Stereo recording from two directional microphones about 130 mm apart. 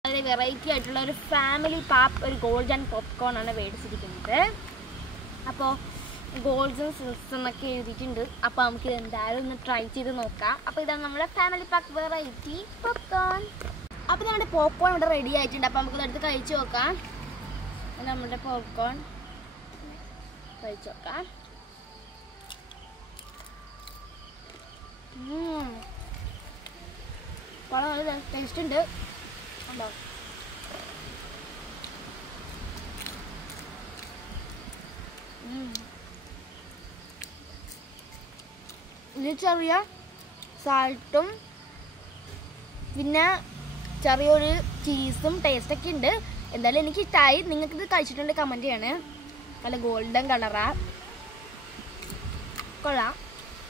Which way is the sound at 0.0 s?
35° left (ahead or behind).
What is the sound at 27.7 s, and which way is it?
Speech, 25° left (ahead or behind).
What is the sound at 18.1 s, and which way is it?
Speech, 35° left (ahead or behind).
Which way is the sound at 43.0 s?
25° left (ahead or behind).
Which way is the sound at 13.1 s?
20° left (ahead or behind).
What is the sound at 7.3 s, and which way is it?
A woman's voice, 30° left (ahead or behind).